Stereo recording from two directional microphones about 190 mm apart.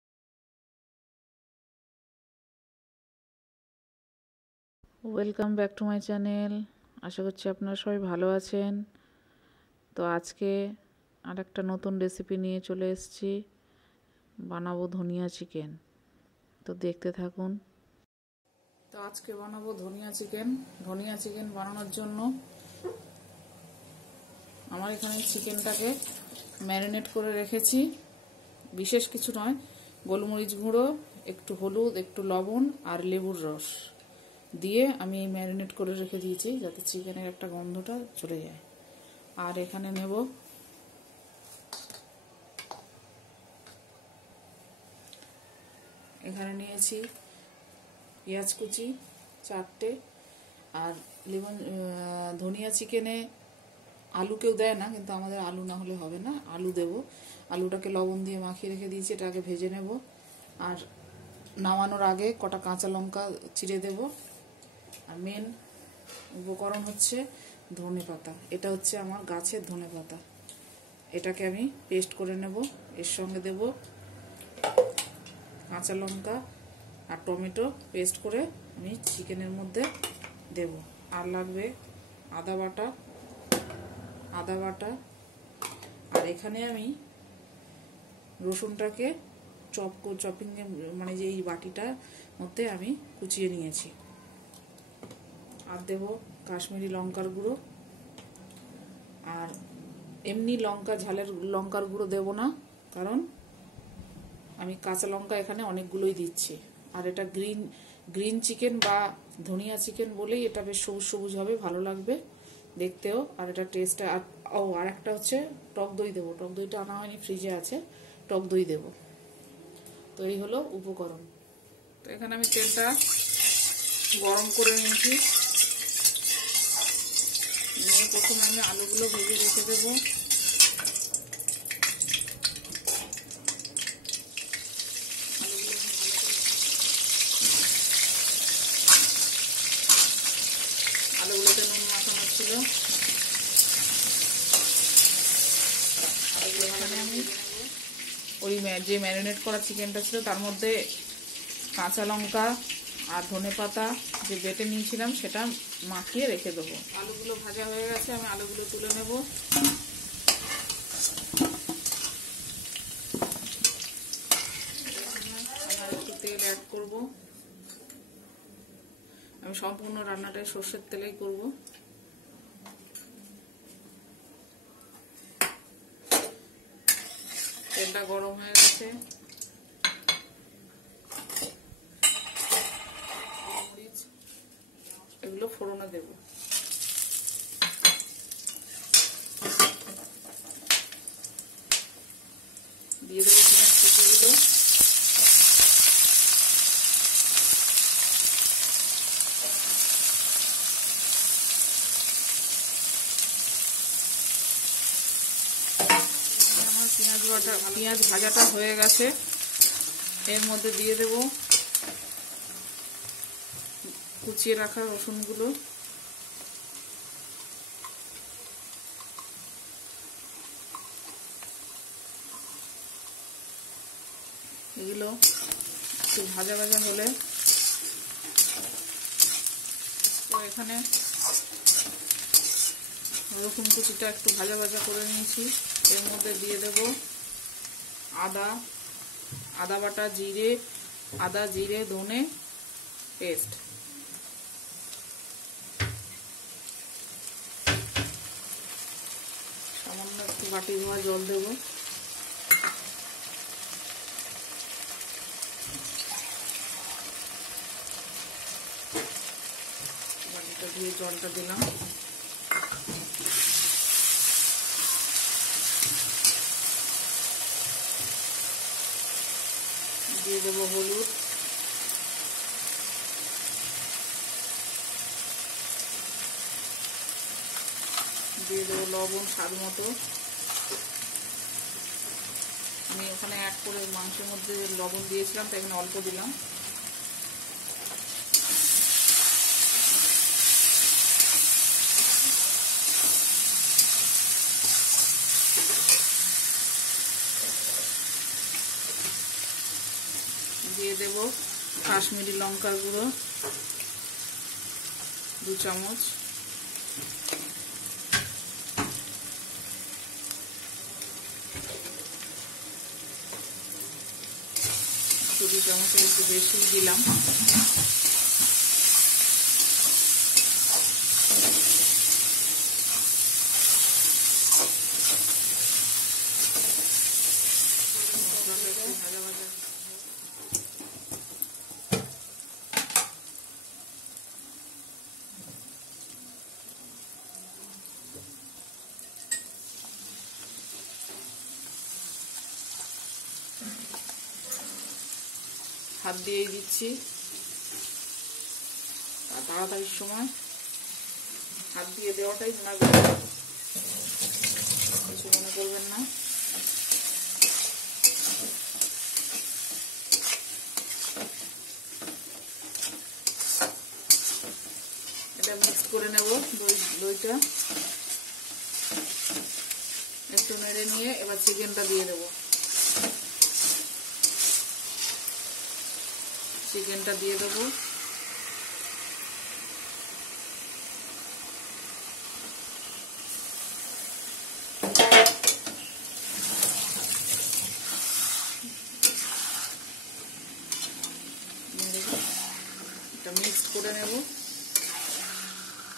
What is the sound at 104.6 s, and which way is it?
Speech, 40° right (ahead or behind).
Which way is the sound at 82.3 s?
50° right (ahead or behind).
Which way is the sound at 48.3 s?
50° right (ahead or behind).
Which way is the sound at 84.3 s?
50° right (ahead or behind).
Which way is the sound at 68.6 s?
45° right (ahead or behind).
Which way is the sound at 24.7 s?
25° left (ahead or behind).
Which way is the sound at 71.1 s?
50° right (ahead or behind).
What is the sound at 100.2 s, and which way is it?
A man's voice, 40° right (ahead or behind).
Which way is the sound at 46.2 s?
55° right (ahead or behind).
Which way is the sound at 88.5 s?
45° right (ahead or behind).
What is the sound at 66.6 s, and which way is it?
Speech, 50° right (ahead or behind).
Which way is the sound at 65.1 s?
55° right (ahead or behind).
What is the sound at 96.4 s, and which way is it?
A woman's voice, 45° right (ahead or behind).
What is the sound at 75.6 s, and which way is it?
A woman's voice, 45° right (ahead or behind).